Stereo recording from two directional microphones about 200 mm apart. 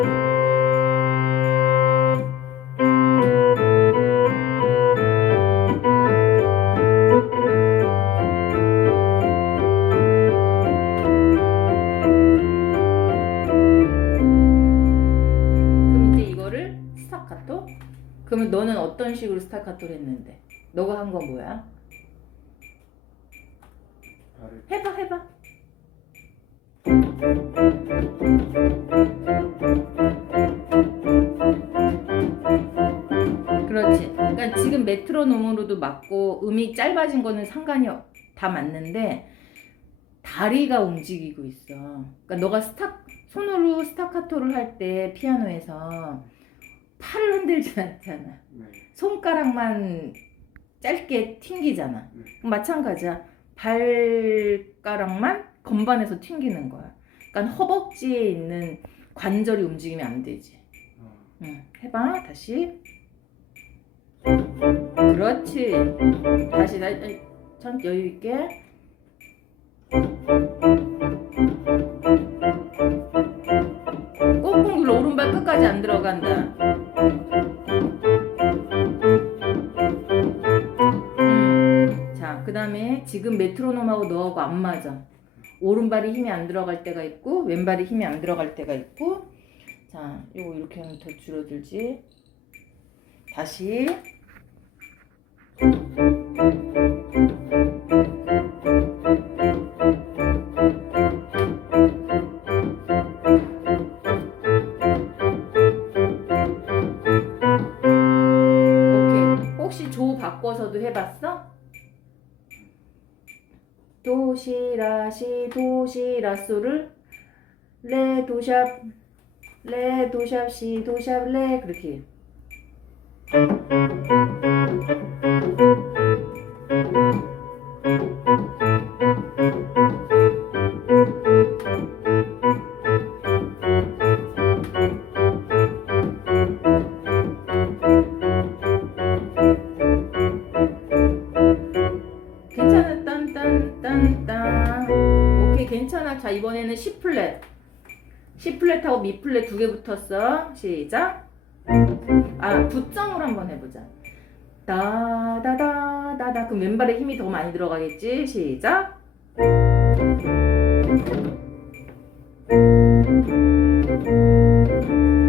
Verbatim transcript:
그러면 너는 어떤 식으로 스타카토를 했는데? 너가 한 건 뭐야? 해봐 해봐. 그렇지. 그러니까 지금 메트로놈으로도 맞고 음이 짧아진 거는 상관이 다 맞는데 다리가 움직이고 있어. 그러니까 너가 스타 손으로 스타카토를 할 때 피아노에서 팔을 흔들지 않잖아. 네. 손가락만 짧게 튕기잖아. 네. 마찬가지야. 발가락만 건반에서 튕기는 거야. 그러니까 허벅지에 있는 관절이 움직이면 안 되지. 어. 응. 해봐. 다시. 그렇지. 다시. 다시. 참 여유 있게. 꽁꽁 눌러. 오른발 끝까지 안 들어간다. 음. 자, 그 다음에 지금 메트로놈하고 너하고 안 맞아. 오른발이 힘이 안 들어갈 때가 있고 왼발이 힘이 안 들어갈 때가 있고. 자, 이거 이렇게 하면 더 줄어들지. 다시. 바꿔서도 해봤어? 도시라시 도시라소를 레 도샵 레 도샵 시 도샵 레 그렇게. 오케이, 괜찮아. 자, 이번에는 C 플랫. C 플랫하고 미 플랫 두 개 붙었어. 시작. 아, 부점으로 한번 해보자. 다다다다다. 그럼 왼발에 힘이 더 많이 들어가겠지. 시작.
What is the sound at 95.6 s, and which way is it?
Organ, 40° left (ahead or behind).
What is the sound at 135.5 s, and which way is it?
Organ, 45° left (ahead or behind).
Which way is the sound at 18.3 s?
10° right (ahead or behind).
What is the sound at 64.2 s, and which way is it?
Organ, 40° left (ahead or behind).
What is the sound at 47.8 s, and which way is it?
A woman's voice, 15° right (ahead or behind).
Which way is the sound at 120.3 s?
10° right (ahead or behind).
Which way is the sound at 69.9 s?
40° left (ahead or behind).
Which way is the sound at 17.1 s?
10° right (ahead or behind).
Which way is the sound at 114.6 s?
10° right (ahead or behind).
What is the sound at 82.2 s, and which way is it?
Music, 5° right (ahead or behind).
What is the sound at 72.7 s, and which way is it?
Music, 45° left (ahead or behind).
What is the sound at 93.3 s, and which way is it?
Speech, 20° right (ahead or behind).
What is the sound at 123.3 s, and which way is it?
Organ, 45° left (ahead or behind).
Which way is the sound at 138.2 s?
45° left (ahead or behind).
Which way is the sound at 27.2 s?
45° left (ahead or behind).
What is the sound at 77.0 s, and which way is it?
Organ, 40° left (ahead or behind).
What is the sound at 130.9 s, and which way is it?
Organ, 40° left (ahead or behind).